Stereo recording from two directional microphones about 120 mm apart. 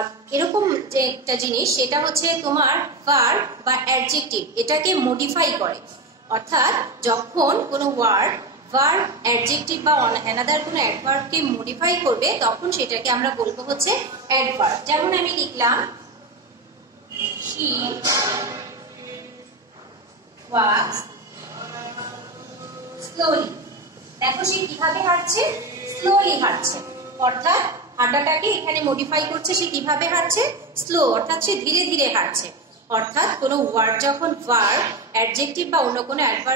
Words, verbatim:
এরকম যে একটা জিনিস, সেটা হচ্ছে তোমার ভার্ব বা অ্যাডজেক্টিভ, এটাকে মডিফাই করে। অর্থাৎ যখন কোনো ওয়ার্ড ভার্ব, অ্যাডজেক্টিভ বা অ্যানাদার কোনো অ্যাডভার্বকে মডিফাই করবে, তখন সেটাকে আমরা বলবো হচ্ছে অ্যাডভার্ব। যেমন আমি লিখলাম she walks slowly। দেখো সে কিভাবে হাঁটছে, স্লোলি হাঁটছে। অর্থাৎ হাঁটাটাকে এখানে মডিফাই করছে, সে কিভাবে হাঁটছে, স্লো, অর্থাৎ সে ধীরে ধীরে হাঁটছে। অর্থাৎ কোনো ওয়ার্ড যখন ভার্ব, অ্যাডজেক্টিভ বা অন্য কোনো অ্যাডভার্ব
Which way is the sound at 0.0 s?
25° right (ahead or behind).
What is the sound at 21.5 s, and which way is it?
Music, 25° right (ahead or behind).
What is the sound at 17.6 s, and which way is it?
A woman's voice, 20° right (ahead or behind).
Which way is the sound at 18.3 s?
25° right (ahead or behind).